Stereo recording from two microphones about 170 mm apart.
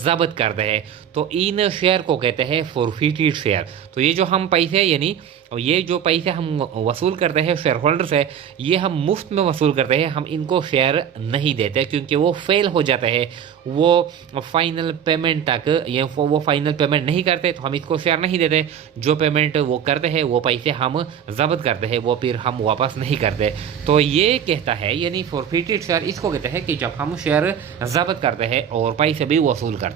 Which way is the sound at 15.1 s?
30° right (ahead or behind).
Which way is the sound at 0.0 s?
35° right (ahead or behind).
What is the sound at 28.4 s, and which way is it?
Speech, 40° right (ahead or behind).